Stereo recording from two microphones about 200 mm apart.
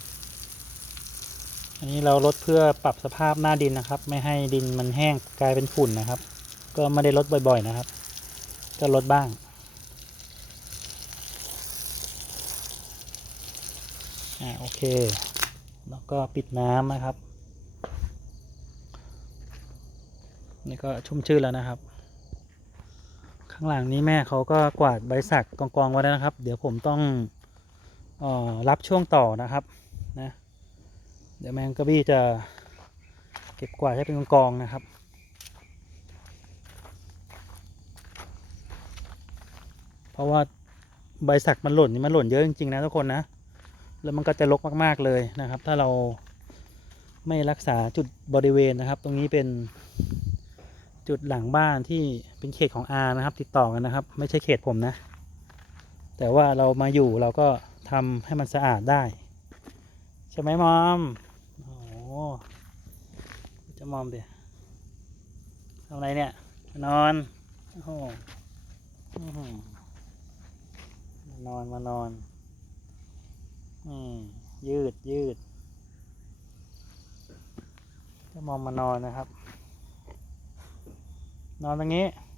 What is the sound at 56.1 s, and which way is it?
Speech, 25° left (ahead or behind).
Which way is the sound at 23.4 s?
Centre (ahead or behind).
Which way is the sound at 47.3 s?
25° left (ahead or behind).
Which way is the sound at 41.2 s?
20° left (ahead or behind).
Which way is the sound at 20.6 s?
5° right (ahead or behind).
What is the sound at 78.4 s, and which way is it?
Speech, 10° left (ahead or behind).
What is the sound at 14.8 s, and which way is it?
Speech, 5° left (ahead or behind).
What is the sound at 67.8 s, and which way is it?
Cricket, 15° left (ahead or behind).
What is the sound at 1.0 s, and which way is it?
Frying, 15° left (ahead or behind).